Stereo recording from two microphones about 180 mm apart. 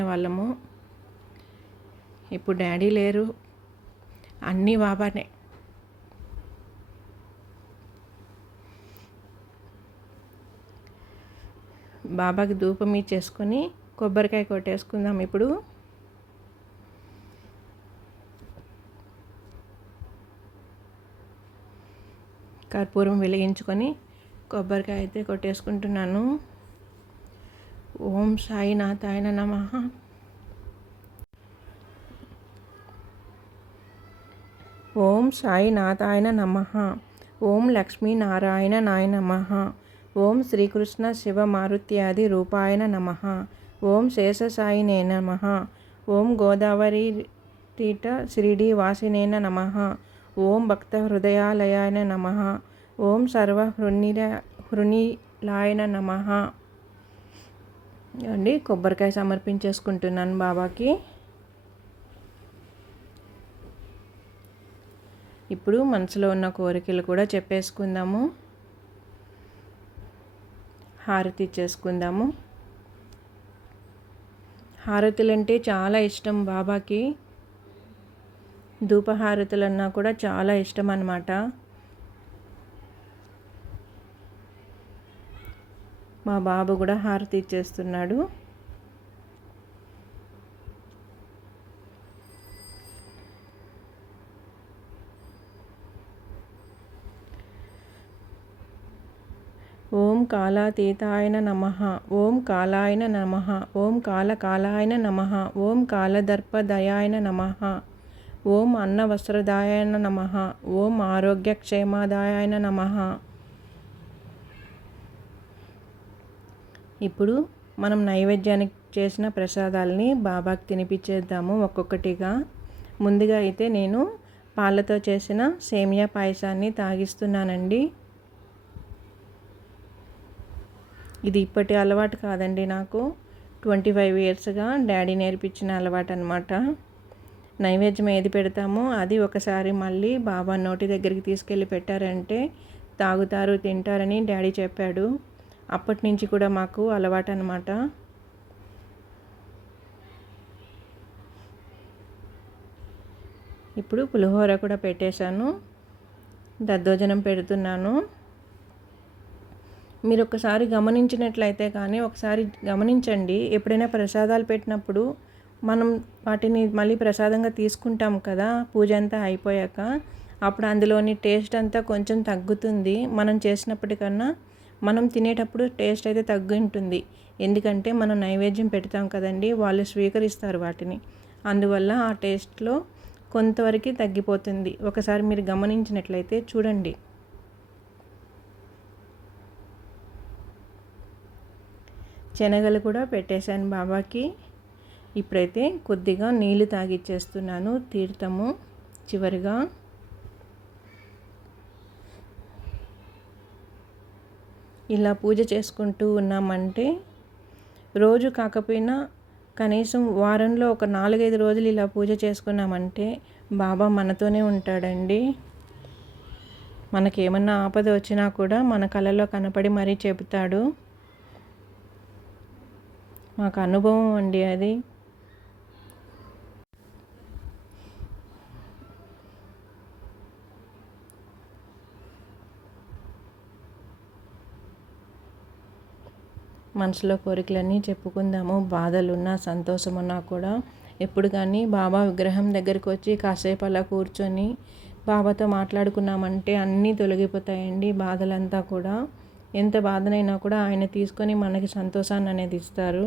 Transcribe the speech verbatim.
వాళ్ళము. ఇప్పుడు డాడీ లేరు, అన్నీ బాబానే. బాబాకి ధూపం ఇచ్చేసుకొని కొబ్బరికాయ కొట్టేసుకుందాం ఇప్పుడు. కర్పూరం వెలిగించుకొని కొబ్బరికాయ అయితే కొట్టేసుకుంటున్నాను. ఓం సాయినాథాయ నమః. ఓం సాయినాథాయ నమః. ఓం లక్ష్మీనారాయణాయ నమః. ఓం శ్రీకృష్ణ శివ మారుత్యాది రూపాయ నమః. ఓం శేషసాయినే నమః. ఓం గోదావరి తీట శ్రీడి వాసినే నమః. ఓం భక్త హృదయాలయాయ నమః. ఓం సర్వ హృనిల హృనిలాయ నమః. అండి కొబ్బరికాయ సమర్పించేసుకుంటున్నాను బాబాకి. ఇప్పుడు మనసులో ఉన్న కోరికలు కూడా చెప్పేసుకుందాము. హారతి ఇచ్చేసుకుందాము. హారతులు అంటే చాలా ఇష్టం బాబాకి. ధూపహారతులు అన్నా కూడా చాలా ఇష్టం అన్నమాట. మా బాబు కూడా హారతి ఇచ్చేస్తున్నాడు. ఓం కాలాతీతాయ నమః. ఓం కాలాయ నమః. ఓం కాలకాలాయ నమః. ఓం కాలదర్పదయాయ నమః. ఓం అన్నవస్త్రదాయ నమః. ఓం ఆరోగ్యక్షేమదాయ నమః. ఇప్పుడు మనం నైవేద్యానికి చేసిన ప్రసాదాలని బాబాకి తినిపించేద్దాము ఒక్కొక్కటిగా. ముందుగా అయితే నేను పాలతో చేసిన సేమియా పాయసాన్ని తాగిస్తున్నానండి. ఇది ఇప్పటి అలవాటు కాదండి, నాకు ట్వంటీ ఫైవ్ ఇయర్స్గా డాడీ నేర్పించిన అలవాటు అనమాట. నైవేద్యం ఏది పెడతామో అది ఒకసారి మళ్ళీ బాబా నోటి దగ్గరికి తీసుకెళ్ళి పెట్టారంటే తాగుతారు, తింటారని డాడీ చెప్పాడు. అప్పటి నుంచి కూడా మాకు అలవాటు అనమాట. ఇప్పుడు పులిహోర కూడా పెట్టేశాను, దద్దోజనం పెడుతున్నాను. మీరు ఒకసారి గమనించినట్లయితే కానీ ఒకసారి గమనించండి, ఎప్పుడైనా ప్రసాదాలు పెట్టినప్పుడు మనం వాటిని మళ్ళీ ప్రసాదంగా తీసుకుంటాం కదా పూజ అంతా అయిపోయాక, అప్పుడు అందులోని టేస్ట్ అంతా కొంచెం తగ్గుతుంది. మనం చేసినప్పటికన్నా మనం తినేటప్పుడు టేస్ట్ అయితే తగ్గి ఉంటుంది. ఎందుకంటే మనం నైవేద్యం పెడతాం కదండి, వాళ్ళు స్వీకరిస్తారు వాటిని, అందువల్ల ఆ టేస్ట్లో కొంతవరకు తగ్గిపోతుంది. ఒకసారి మీరు గమనించినట్లయితే చూడండి. శనగలు కూడా పెట్టేశాను బాబాకి. ఇప్పుడైతే కొద్దిగా నీళ్ళు తాగిచ్చేస్తున్నాను తీర్థము చివరిగా. ఇలా పూజ చేసుకుంటూ ఉన్నామంటే రోజు కాకపోయినా కనీసం వారంలో ఒక నాలుగైదు రోజులు ఇలా పూజ చేసుకున్నామంటే బాబా మనతోనే ఉంటాడండి. మనకేమన్నా ఆపద వచ్చినా కూడా మన కళ్ళలో కనపడి మరీ చెబుతాడు. మాకు అనుభవం అండి అది. మనసులో కోరికలన్నీ చెప్పుకుందాము. బాధలున్నా సంతోషం ఉన్నా కూడా ఎప్పుడు కానీ బాబా విగ్రహం దగ్గరికి వచ్చి కాసేపు అలా కూర్చొని బాబాతో మాట్లాడుకున్నామంటే అన్నీ తొలగిపోతాయండి. బాధలంతా కూడా ఎంత బాధనైనా కూడా ఆయన తీసుకొని మనకి సంతోషాన్ని అనేది ఇస్తారు.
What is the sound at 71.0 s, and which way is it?
A woman's voice, 5° right (ahead or behind).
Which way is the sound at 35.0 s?
10° right (ahead or behind).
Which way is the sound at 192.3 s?
10° right (ahead or behind).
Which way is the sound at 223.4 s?
5° right (ahead or behind).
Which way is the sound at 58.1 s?
10° right (ahead or behind).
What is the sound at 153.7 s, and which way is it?
Speech, 5° right (ahead or behind).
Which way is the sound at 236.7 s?
5° right (ahead or behind).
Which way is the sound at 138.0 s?
10° right (ahead or behind).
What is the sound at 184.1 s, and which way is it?
Speech, 5° right (ahead or behind).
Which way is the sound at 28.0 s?
5° right (ahead or behind).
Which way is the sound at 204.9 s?
Centre (ahead or behind).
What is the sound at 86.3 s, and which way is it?
A woman's voice, 10° right (ahead or behind).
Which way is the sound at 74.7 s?
5° right (ahead or behind).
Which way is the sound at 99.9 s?
Centre (ahead or behind).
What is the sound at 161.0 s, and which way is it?
Speech, 5° right (ahead or behind).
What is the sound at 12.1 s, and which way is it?
Speech, 5° right (ahead or behind).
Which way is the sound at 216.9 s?
5° right (ahead or behind).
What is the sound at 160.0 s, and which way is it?
Speech, 5° right (ahead or behind).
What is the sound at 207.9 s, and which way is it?
Speech, centre (ahead or behind).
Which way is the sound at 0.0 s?
Centre (ahead or behind).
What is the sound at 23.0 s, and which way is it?
Speech, 10° right (ahead or behind).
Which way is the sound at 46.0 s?
10° right (ahead or behind).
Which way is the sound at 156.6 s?
10° right (ahead or behind).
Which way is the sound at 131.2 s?
10° right (ahead or behind).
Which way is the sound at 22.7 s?
10° right (ahead or behind).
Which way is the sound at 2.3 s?
Centre (ahead or behind).